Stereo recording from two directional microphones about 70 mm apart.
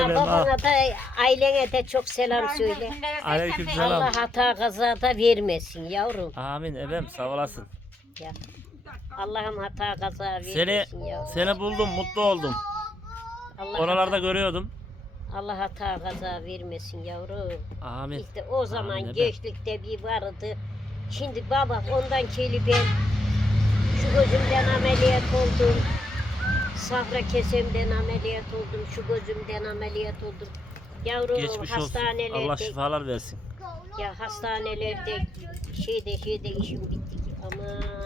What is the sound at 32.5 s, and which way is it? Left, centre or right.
Speech, centre.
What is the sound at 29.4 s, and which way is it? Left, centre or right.
Speech, centre.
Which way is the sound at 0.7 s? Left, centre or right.
Centre.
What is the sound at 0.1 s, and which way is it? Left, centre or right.
Speech, right.